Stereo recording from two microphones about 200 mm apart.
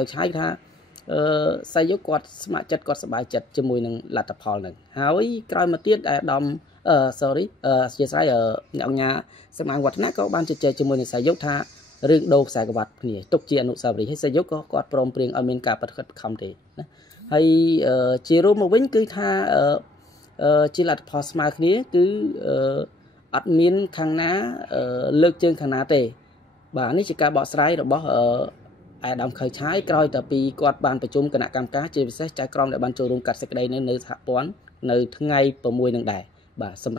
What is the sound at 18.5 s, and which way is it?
Speech, 20° left (ahead or behind).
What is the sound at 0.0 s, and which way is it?
Speech, 25° left (ahead or behind).